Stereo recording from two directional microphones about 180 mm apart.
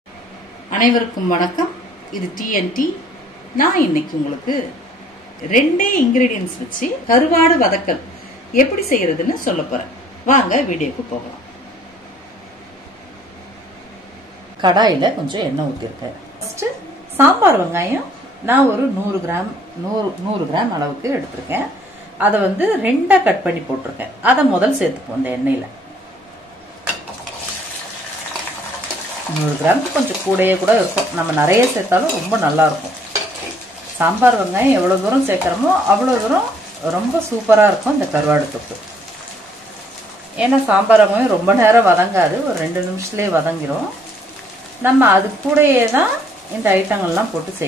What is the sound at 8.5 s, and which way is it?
A woman's voice, 50° left (ahead or behind).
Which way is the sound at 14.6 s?
25° right (ahead or behind).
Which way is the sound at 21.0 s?
15° right (ahead or behind).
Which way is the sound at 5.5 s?
45° left (ahead or behind).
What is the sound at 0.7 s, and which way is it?
A woman's voice, 45° left (ahead or behind).